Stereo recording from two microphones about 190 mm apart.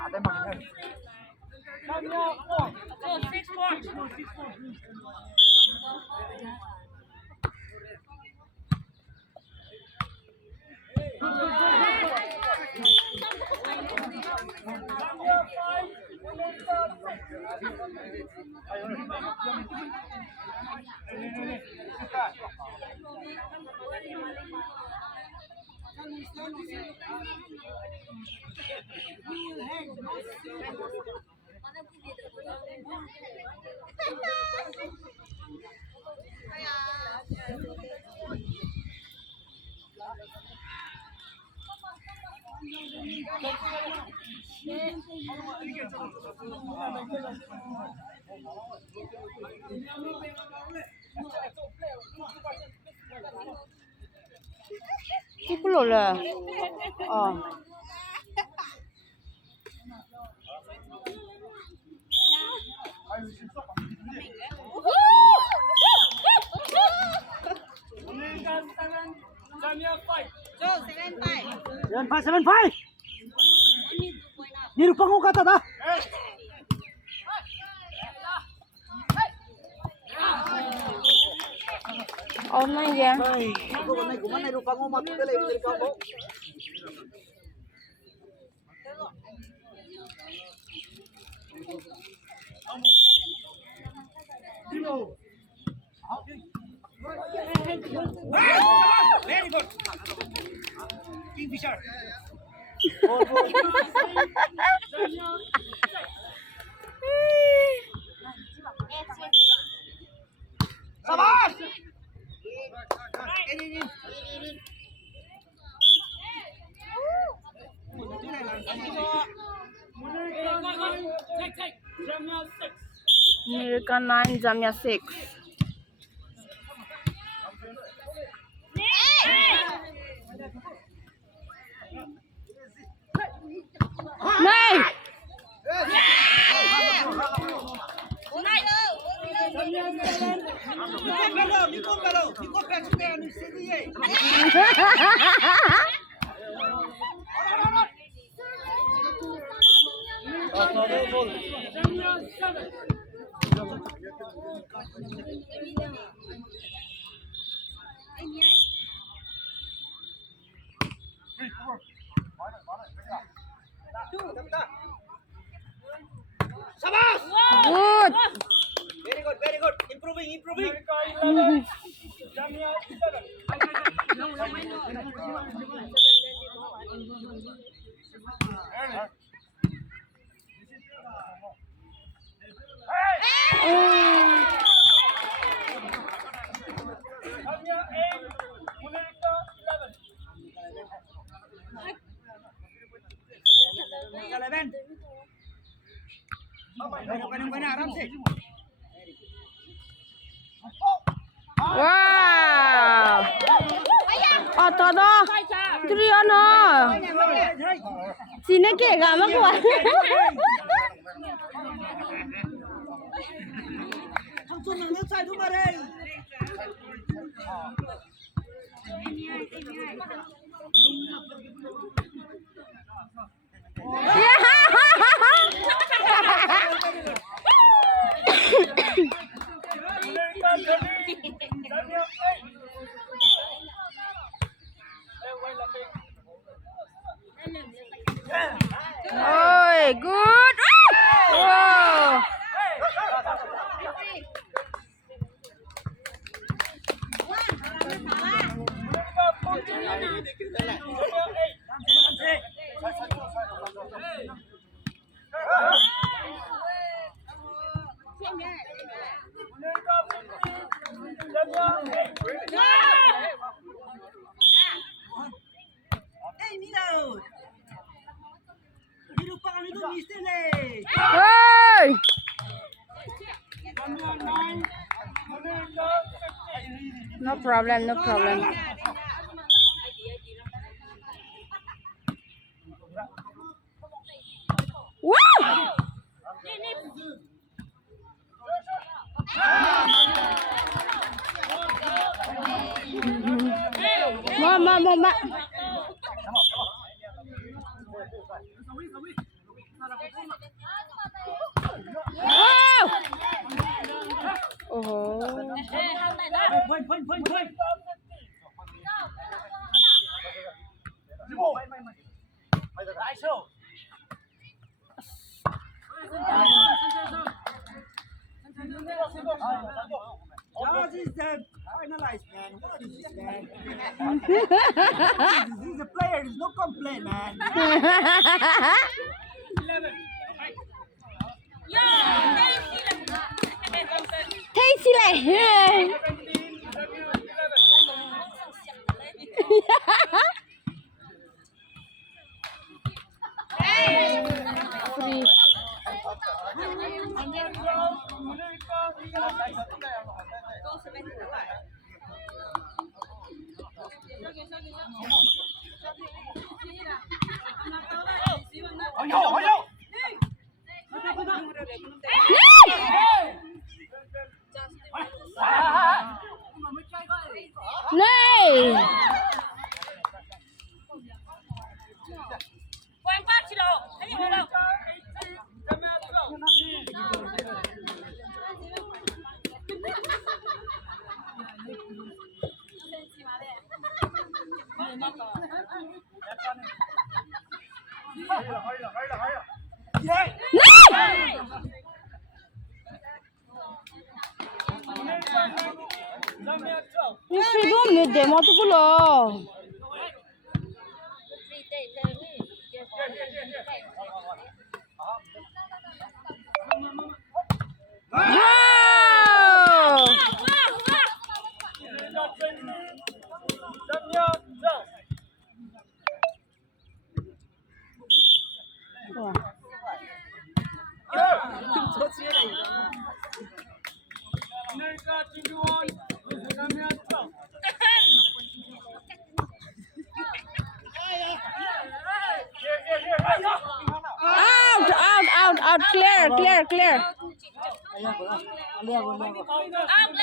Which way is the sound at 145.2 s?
15° left (ahead or behind).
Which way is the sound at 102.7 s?
10° left (ahead or behind).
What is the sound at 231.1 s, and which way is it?
Music, 60° left (ahead or behind).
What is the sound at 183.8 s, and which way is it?
Smoke detector, 40° right (ahead or behind).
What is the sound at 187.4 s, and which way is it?
Chatter, 25° right (ahead or behind).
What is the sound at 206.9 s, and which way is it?
Chatter, 55° left (ahead or behind).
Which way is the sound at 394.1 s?
60° right (ahead or behind).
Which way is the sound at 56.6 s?
35° left (ahead or behind).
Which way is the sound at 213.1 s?
55° left (ahead or behind).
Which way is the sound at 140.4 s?
50° left (ahead or behind).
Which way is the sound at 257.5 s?
55° left (ahead or behind).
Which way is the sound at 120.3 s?
35° right (ahead or behind).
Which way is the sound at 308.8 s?
45° right (ahead or behind).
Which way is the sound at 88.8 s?
55° left (ahead or behind).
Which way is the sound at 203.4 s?
55° left (ahead or behind).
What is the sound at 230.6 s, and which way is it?
Music, 40° right (ahead or behind).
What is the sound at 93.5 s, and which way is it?
Fire alarm, 60° left (ahead or behind).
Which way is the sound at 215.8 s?
45° right (ahead or behind).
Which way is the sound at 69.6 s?
55° right (ahead or behind).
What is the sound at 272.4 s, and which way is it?
Typing, 50° left (ahead or behind).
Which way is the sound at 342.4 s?
55° right (ahead or behind).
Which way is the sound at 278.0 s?
50° left (ahead or behind).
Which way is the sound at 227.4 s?
55° left (ahead or behind).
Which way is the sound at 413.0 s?
40° left (ahead or behind).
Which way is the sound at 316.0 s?
20° right (ahead or behind).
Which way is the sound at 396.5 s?
45° right (ahead or behind).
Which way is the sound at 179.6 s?
25° right (ahead or behind).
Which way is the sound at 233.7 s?
45° right (ahead or behind).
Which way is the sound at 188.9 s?
30° right (ahead or behind).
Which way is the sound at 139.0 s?
50° left (ahead or behind).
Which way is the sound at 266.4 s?
50° left (ahead or behind).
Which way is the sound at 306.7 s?
50° left (ahead or behind).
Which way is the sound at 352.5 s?
10° left (ahead or behind).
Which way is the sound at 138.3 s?
50° left (ahead or behind).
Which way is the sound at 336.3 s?
30° left (ahead or behind).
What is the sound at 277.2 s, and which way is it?
Speech, 15° left (ahead or behind).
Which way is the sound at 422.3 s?
60° right (ahead or behind).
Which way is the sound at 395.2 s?
60° right (ahead or behind).